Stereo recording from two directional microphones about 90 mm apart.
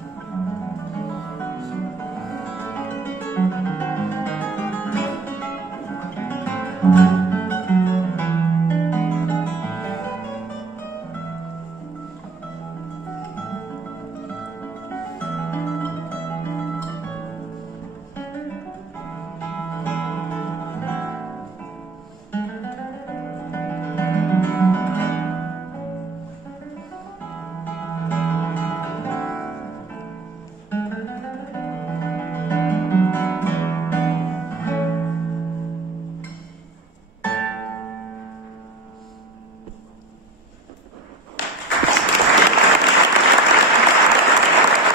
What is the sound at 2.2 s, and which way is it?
Music, 5° left (ahead or behind).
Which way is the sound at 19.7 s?
20° left (ahead or behind).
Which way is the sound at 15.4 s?
20° left (ahead or behind).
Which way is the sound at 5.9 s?
20° left (ahead or behind).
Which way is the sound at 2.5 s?
20° left (ahead or behind).